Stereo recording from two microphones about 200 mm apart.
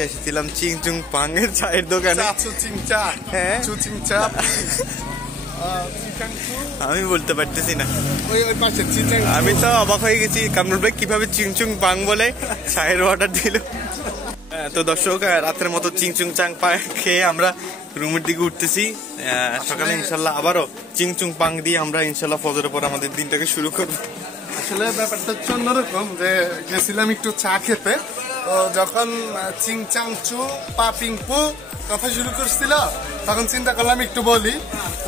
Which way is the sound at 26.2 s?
5° right (ahead or behind).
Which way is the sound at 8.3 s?
35° left (ahead or behind).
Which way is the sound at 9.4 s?
Centre (ahead or behind).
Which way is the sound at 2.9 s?
10° right (ahead or behind).